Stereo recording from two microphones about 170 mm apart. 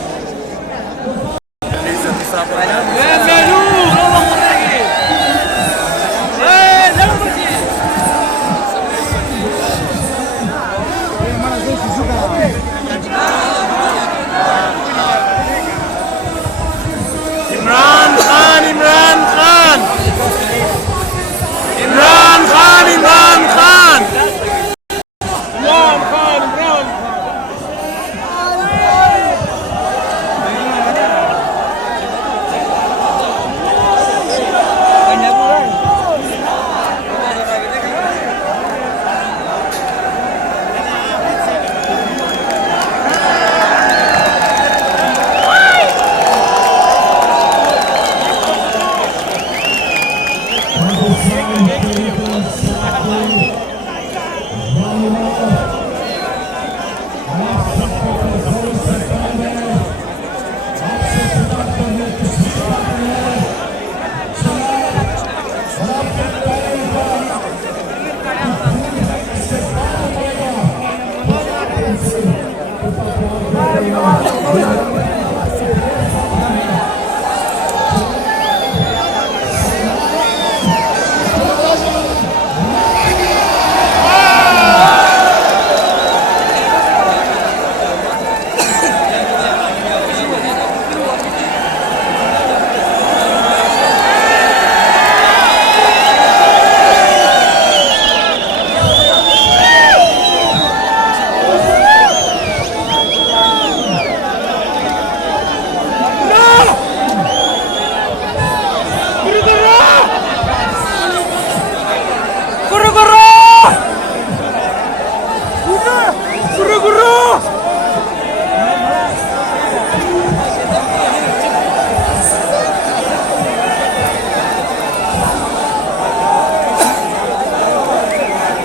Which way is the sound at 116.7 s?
Centre (ahead or behind).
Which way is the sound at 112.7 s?
10° left (ahead or behind).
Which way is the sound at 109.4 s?
55° right (ahead or behind).